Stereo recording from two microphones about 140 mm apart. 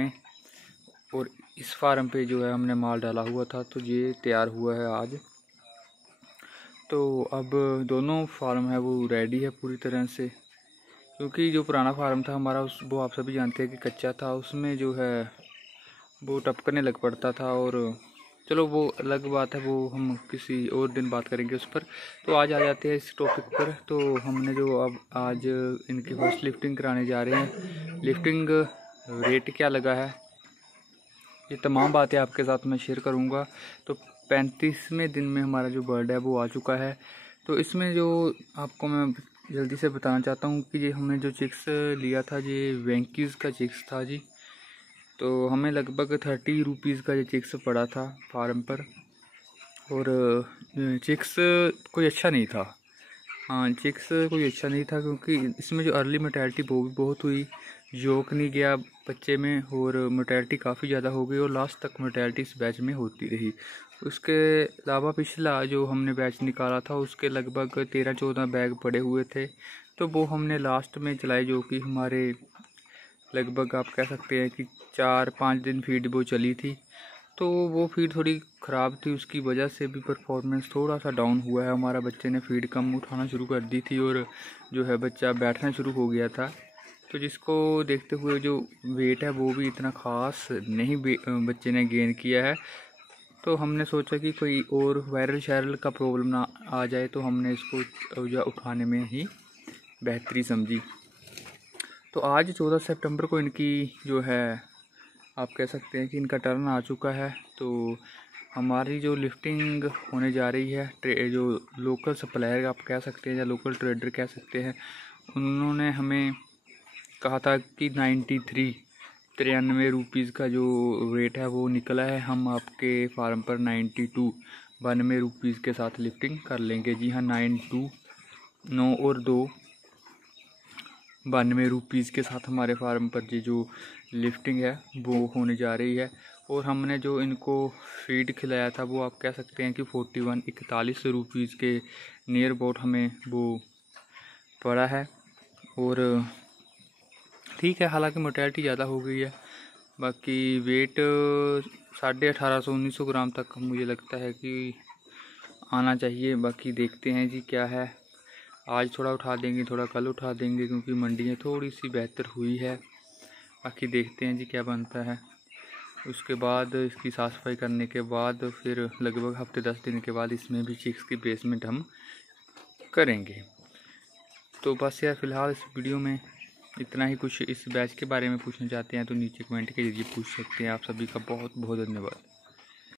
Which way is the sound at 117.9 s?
10° left (ahead or behind).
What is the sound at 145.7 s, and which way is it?
Speech, 10° right (ahead or behind).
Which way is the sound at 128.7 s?
Centre (ahead or behind).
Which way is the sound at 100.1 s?
15° right (ahead or behind).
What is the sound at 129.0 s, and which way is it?
Speech, 10° left (ahead or behind).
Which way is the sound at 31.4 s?
10° left (ahead or behind).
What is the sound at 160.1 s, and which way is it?
Speech, 10° left (ahead or behind).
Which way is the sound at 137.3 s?
5° right (ahead or behind).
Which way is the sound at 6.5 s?
10° right (ahead or behind).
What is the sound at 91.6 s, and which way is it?
Speech, 5° right (ahead or behind).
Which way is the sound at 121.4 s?
15° left (ahead or behind).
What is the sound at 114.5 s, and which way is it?
Speech, centre (ahead or behind).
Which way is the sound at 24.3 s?
20° left (ahead or behind).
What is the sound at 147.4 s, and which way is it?
Speech, 15° right (ahead or behind).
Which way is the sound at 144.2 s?
10° right (ahead or behind).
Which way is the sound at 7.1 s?
5° right (ahead or behind).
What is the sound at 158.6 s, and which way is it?
Speech, centre (ahead or behind).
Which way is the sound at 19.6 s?
15° left (ahead or behind).